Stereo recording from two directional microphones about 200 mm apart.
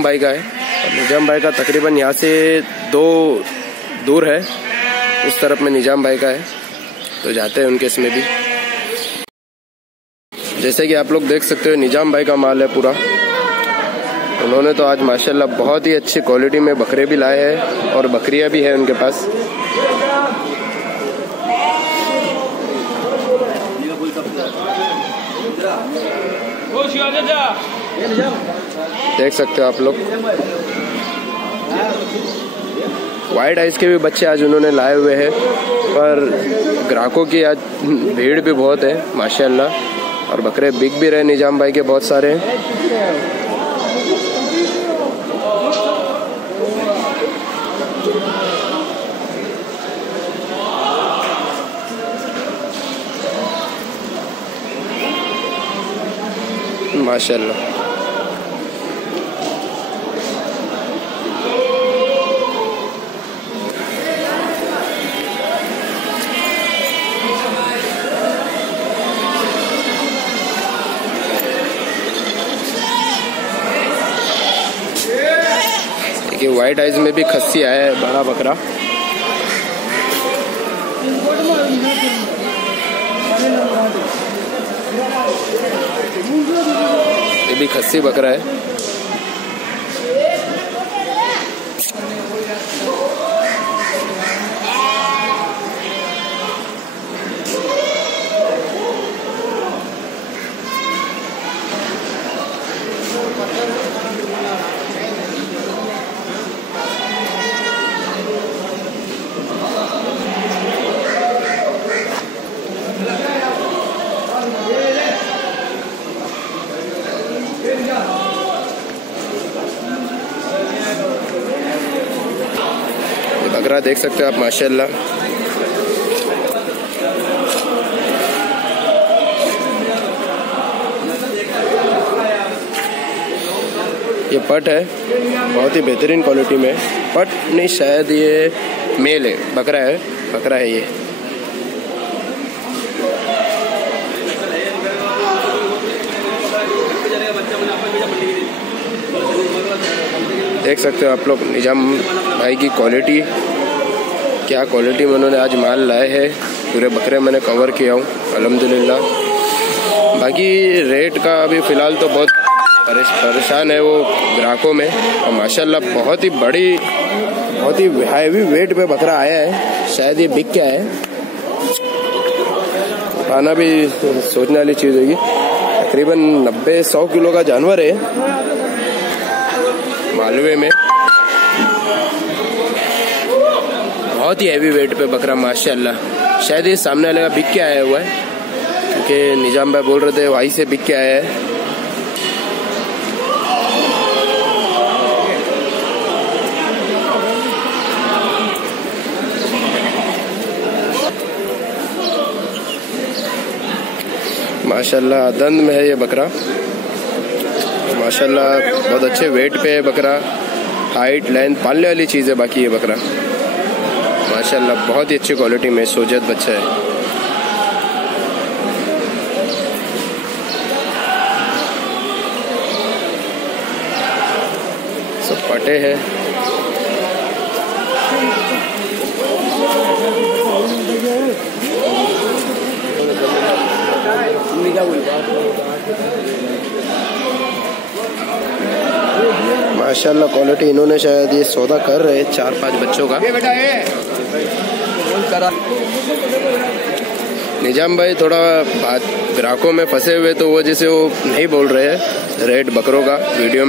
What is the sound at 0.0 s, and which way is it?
Speech, 20° right (ahead or behind).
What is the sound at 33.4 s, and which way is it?
Speech, 5° left (ahead or behind).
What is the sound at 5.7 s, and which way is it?
A man's voice, 15° right (ahead or behind).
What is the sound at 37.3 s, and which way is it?
Speech, 5° left (ahead or behind).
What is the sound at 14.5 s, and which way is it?
A man's voice, 10° right (ahead or behind).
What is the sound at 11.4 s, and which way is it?
A man's voice, 20° right (ahead or behind).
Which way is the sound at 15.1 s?
10° left (ahead or behind).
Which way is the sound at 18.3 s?
5° left (ahead or behind).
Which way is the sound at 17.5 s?
10° right (ahead or behind).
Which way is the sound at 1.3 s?
15° right (ahead or behind).